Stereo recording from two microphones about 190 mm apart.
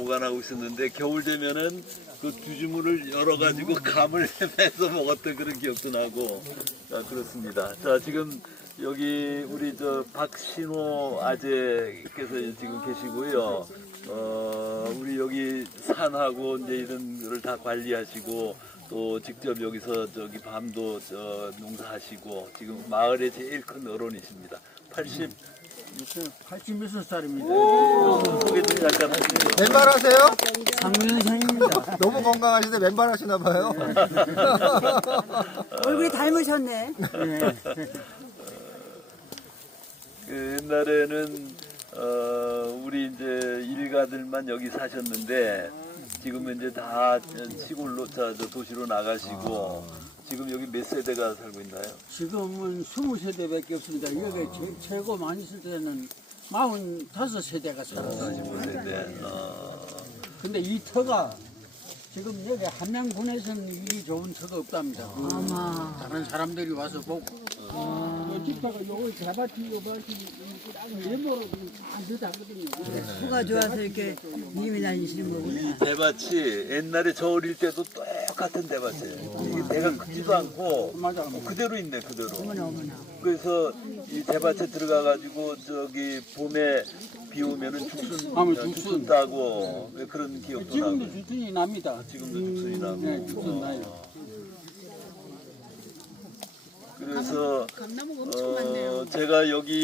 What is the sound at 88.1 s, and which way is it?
Speech, 25° left (ahead or behind).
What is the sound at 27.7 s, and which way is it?
Speech, 65° left (ahead or behind).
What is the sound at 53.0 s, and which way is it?
Speech, 20° left (ahead or behind).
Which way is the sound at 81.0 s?
20° left (ahead or behind).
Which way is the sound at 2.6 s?
45° left (ahead or behind).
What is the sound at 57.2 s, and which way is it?
Speech, 25° left (ahead or behind).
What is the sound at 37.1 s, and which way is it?
Speech, 10° left (ahead or behind).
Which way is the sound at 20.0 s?
5° left (ahead or behind).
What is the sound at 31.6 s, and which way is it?
Speech, 20° left (ahead or behind).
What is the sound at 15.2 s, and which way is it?
Speech, 10° left (ahead or behind).